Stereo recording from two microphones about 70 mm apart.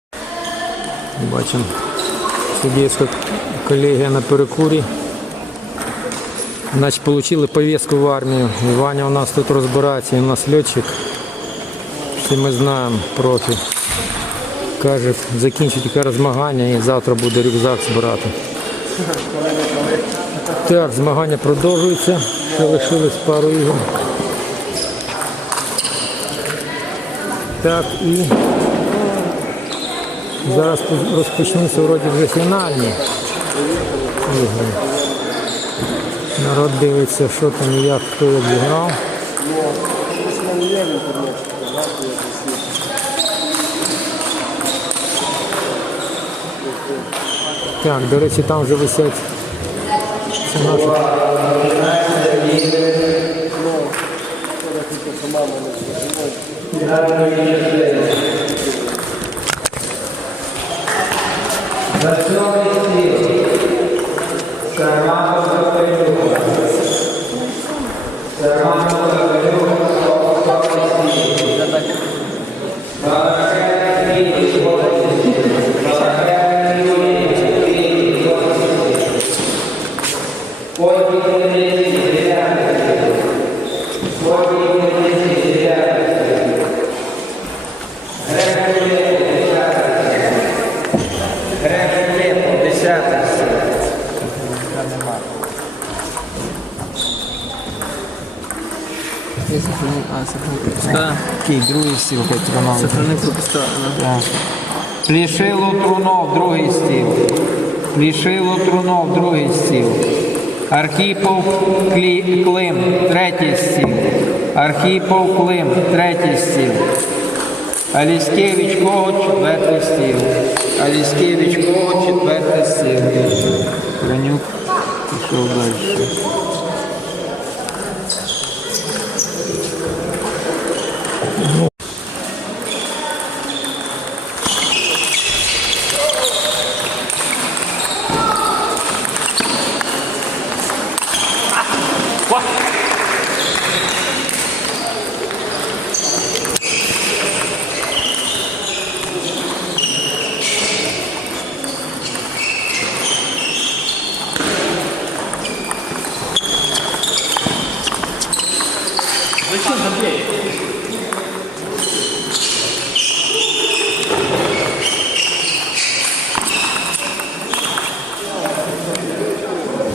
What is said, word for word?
Бачимо, судейська колегія на перекурі. Значить, отримали повістку в армію. І Ваня у нас тут розбирається, і у нас льотчик. Всі ми знаємо, профі. Каже, закінчить тільки змагання і завтра буде рюкзак збирати. Так, змагання продовжуються. Ще лишилось пару ігор. Так, і зараз розпочнуться вроді вже фінальні ігри. Народ дивиться, що там і як, хто як зіграв. Так, до речі, там вже висять це наші. Такий другий стіл, хоч тримав. Сохрани пропустили. Плішило Трунов, другий стіл. Плішило Трунов, другий стіл. Архіпов Клим, третій стіл. Архіпов Клим, третій стіл. Аліскевич Когут, четвертий стіл. Аліскевич Когут, четвертий стіл. Кранюк пішов далі.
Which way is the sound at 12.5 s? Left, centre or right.
Left.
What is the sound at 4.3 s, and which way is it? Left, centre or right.
Speech, left.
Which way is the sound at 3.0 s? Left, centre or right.
Left.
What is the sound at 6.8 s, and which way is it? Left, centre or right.
Speech, left.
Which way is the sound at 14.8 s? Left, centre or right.
Left.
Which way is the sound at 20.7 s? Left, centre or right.
Left.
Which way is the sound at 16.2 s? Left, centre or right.
Left.